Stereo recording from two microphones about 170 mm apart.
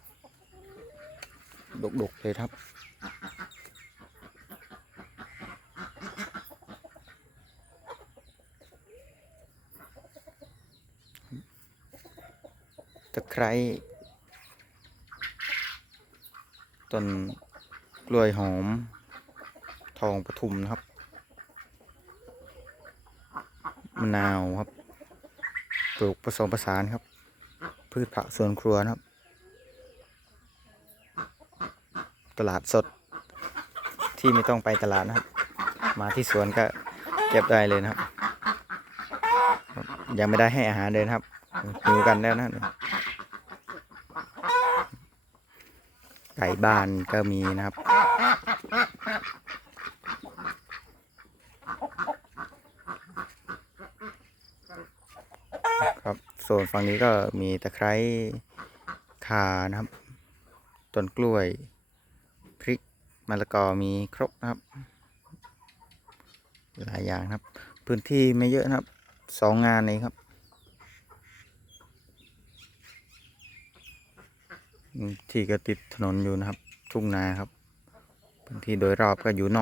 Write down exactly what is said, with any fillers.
ดกๆเลยครับตะไคร้ต้นกล้วยหอมทองปทุมนะครับมะนาวครับปลูกผสมผสานครับพืชผักสวนครัวนะครับตลาดสดที่ไม่ต้องไปตลาดนะครับมาที่สวนก็เก็บได้เลยนะครับยังไม่ได้ให้อาหารเลยนะครับหิวกันแล้วนะไก่บ้านก็มีนะครับครับโซนฝั่งนี้ก็มีตะไคร้ข่านะครับต้นกล้วยพริกมะละกอมีครบนะครับหลายอย่างครับพื้นที่ไม่เยอะนะครับสองงานนี้ครับที่ก็ติดถนนอยู่นะครับทุ่งนาครับพื้นที่โดยรอบก็อยู่นอก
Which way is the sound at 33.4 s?
35° right (ahead or behind).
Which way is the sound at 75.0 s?
15° left (ahead or behind).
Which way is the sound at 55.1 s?
5° right (ahead or behind).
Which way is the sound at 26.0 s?
Centre (ahead or behind).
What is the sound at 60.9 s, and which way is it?
Speech, 10° left (ahead or behind).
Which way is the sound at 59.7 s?
20° left (ahead or behind).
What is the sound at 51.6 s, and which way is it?
Chicken, 15° right (ahead or behind).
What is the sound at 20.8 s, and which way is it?
Chicken, 40° right (ahead or behind).